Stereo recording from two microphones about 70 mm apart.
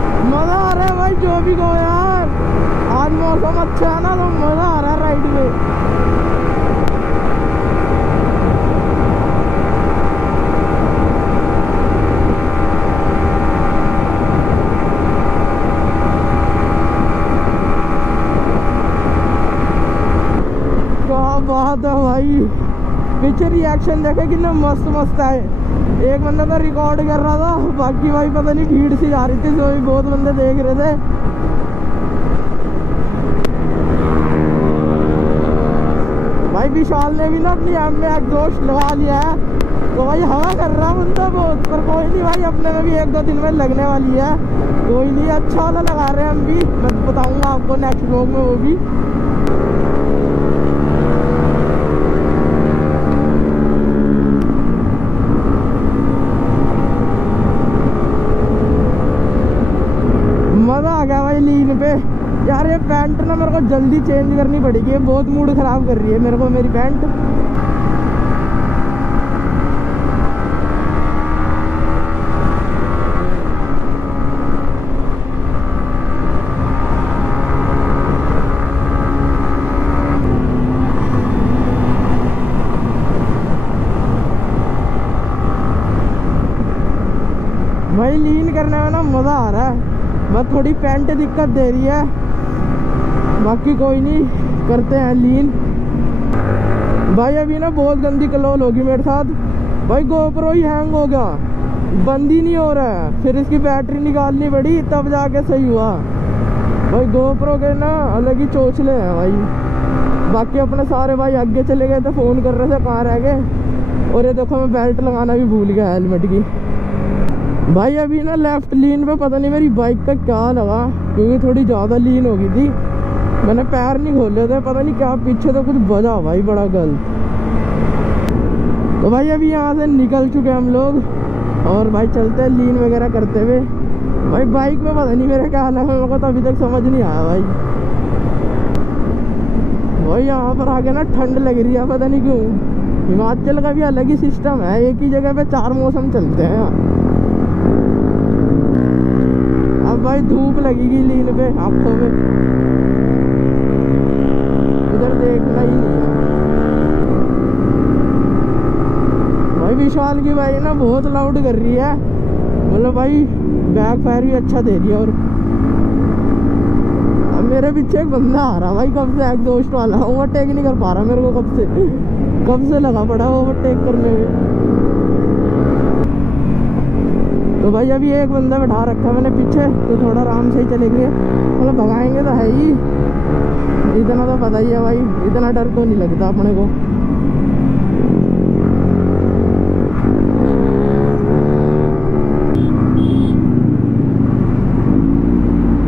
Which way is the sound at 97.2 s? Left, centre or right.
Right.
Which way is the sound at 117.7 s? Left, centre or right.
Right.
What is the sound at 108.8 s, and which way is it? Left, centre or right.
Speech, right.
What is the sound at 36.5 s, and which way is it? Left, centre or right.
Speech, right.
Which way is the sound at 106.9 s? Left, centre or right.
Right.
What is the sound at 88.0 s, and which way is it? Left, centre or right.
Speech, right.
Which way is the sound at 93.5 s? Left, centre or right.
Right.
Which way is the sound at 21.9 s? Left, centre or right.
Right.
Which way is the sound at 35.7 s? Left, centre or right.
Centre.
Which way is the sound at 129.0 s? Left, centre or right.
Right.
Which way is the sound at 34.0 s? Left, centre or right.
Right.